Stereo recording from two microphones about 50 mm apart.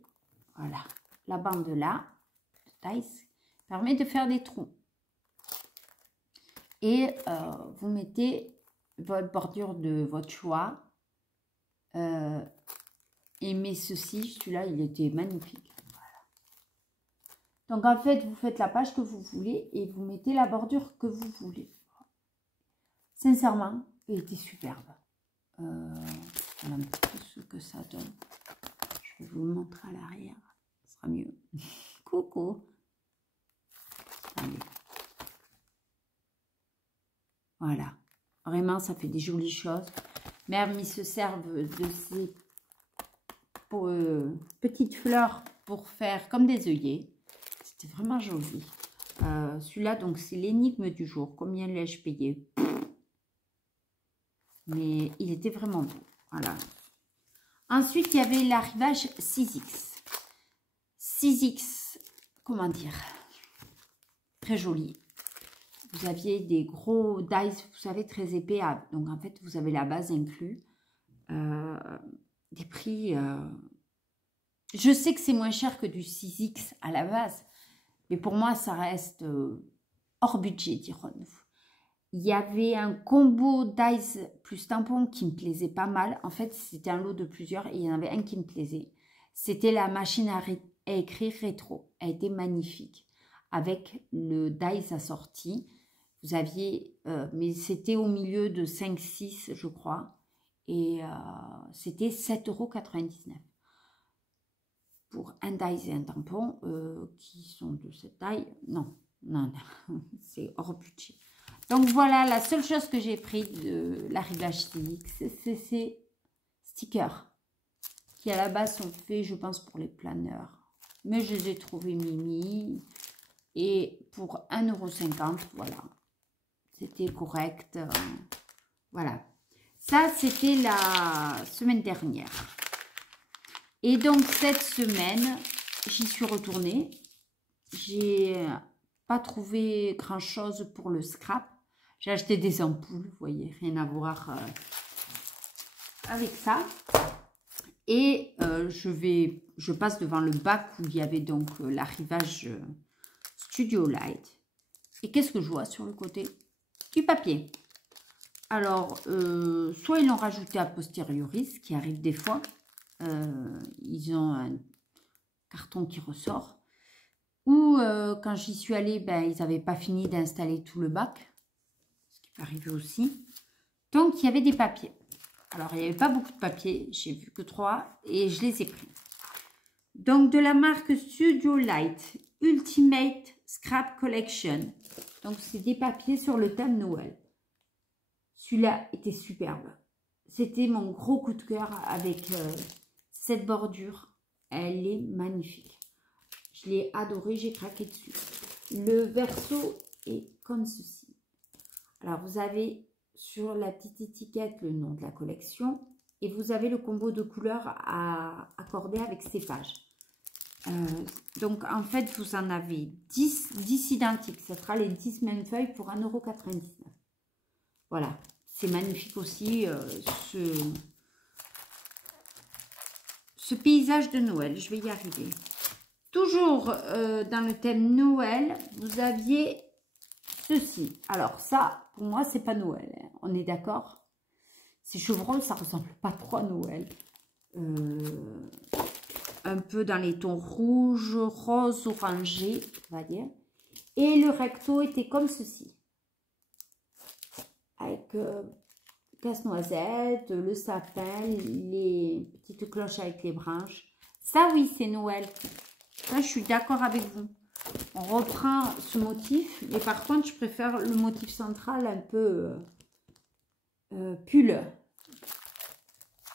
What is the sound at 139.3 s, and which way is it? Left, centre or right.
Speech, centre.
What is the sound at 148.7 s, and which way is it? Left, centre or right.
Speech, centre.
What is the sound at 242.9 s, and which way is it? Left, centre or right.
Speech, right.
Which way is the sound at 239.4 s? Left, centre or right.
Centre.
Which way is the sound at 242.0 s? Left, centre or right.
Centre.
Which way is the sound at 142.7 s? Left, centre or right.
Centre.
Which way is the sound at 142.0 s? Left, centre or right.
Centre.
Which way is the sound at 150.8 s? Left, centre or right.
Centre.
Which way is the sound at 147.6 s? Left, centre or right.
Centre.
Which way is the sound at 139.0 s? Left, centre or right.
Centre.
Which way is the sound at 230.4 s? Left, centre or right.
Right.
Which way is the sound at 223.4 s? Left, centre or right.
Centre.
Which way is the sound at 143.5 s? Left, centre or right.
Centre.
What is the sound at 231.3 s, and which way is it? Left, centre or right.
Speech, right.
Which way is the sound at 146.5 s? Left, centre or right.
Centre.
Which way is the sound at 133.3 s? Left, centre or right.
Centre.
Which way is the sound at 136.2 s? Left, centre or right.
Centre.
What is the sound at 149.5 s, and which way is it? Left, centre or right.
A woman's voice, centre.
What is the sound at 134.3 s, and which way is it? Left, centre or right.
Speech, right.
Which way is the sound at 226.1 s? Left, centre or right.
Centre.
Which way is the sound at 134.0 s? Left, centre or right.
Centre.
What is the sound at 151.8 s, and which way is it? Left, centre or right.
Speech, centre.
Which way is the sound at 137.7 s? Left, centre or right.
Right.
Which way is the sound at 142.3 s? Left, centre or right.
Centre.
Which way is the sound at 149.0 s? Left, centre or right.
Centre.